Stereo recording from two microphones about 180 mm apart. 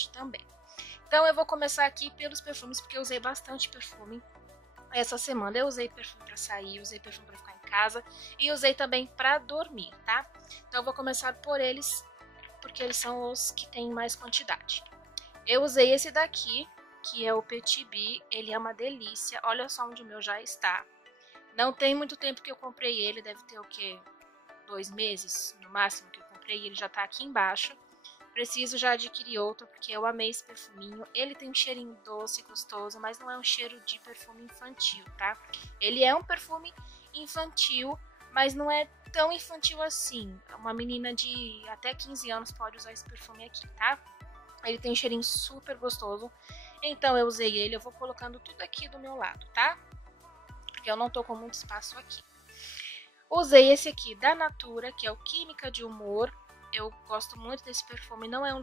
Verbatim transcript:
também. Então eu vou começar aqui pelos perfumes, porque eu usei bastante perfume essa semana. Eu usei perfume para sair, usei perfume para ficar em casa e usei também para dormir, tá? Então eu vou começar por eles, porque eles são os que têm mais quantidade. Eu usei esse daqui, que é o Petit B, ele é uma delícia. Olha só onde o meu já está. Não tem muito tempo que eu comprei ele, deve ter o quê? Dois meses no máximo que eu comprei, ele já tá aqui embaixo. Preciso já adquirir outro, porque eu amei esse perfuminho. Ele tem um cheirinho doce, gostoso, mas não é um cheiro de perfume infantil, tá? Ele é um perfume infantil, mas não é tão infantil assim. Uma menina de até quinze anos pode usar esse perfume aqui, tá? Ele tem um cheirinho super gostoso. Então eu usei ele, eu vou colocando tudo aqui do meu lado, tá? Porque eu não tô com muito espaço aqui. Usei esse aqui da Natura, que é o Química de Humor. Eu gosto muito desse perfume, não é um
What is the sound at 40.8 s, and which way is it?
Speech, 15° left (ahead or behind).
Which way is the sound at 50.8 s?
10° left (ahead or behind).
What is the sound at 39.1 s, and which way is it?
Speech, 15° left (ahead or behind).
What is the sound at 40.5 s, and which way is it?
Speech, centre (ahead or behind).